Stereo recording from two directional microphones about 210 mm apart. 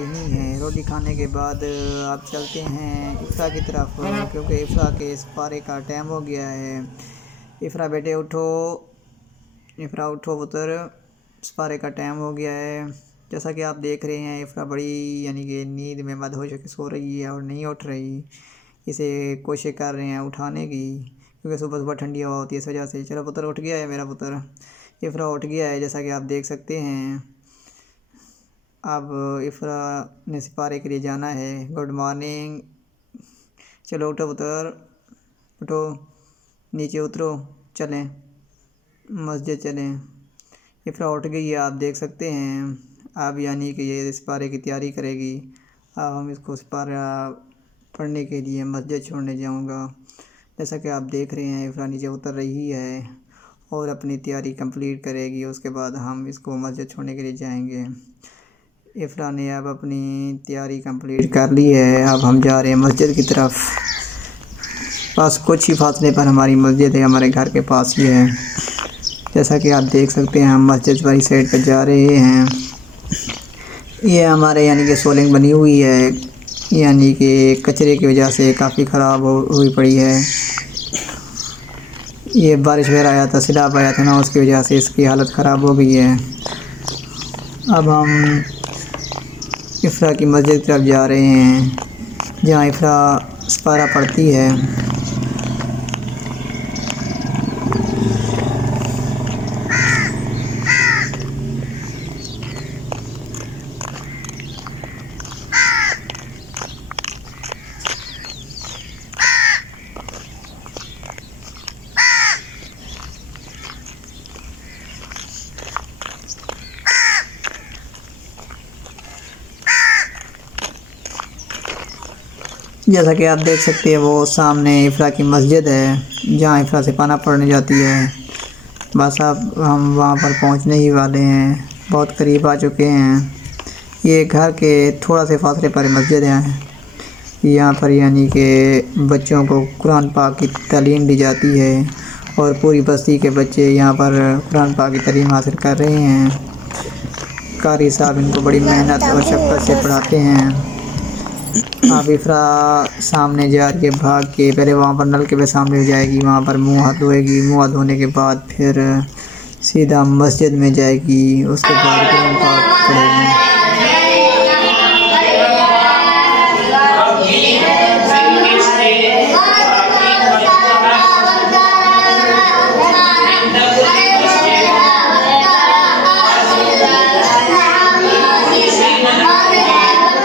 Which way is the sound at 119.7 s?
10° right (ahead or behind).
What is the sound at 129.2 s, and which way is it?
Speech, 10° right (ahead or behind).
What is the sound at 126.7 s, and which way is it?
Speech, 10° right (ahead or behind).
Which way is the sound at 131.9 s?
10° right (ahead or behind).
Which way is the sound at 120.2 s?
30° right (ahead or behind).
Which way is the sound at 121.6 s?
10° right (ahead or behind).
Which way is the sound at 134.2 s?
10° right (ahead or behind).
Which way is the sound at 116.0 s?
25° right (ahead or behind).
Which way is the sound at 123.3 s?
25° right (ahead or behind).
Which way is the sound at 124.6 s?
Centre (ahead or behind).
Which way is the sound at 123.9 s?
10° right (ahead or behind).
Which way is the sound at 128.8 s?
30° right (ahead or behind).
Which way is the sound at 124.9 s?
10° right (ahead or behind).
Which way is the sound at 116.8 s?
10° right (ahead or behind).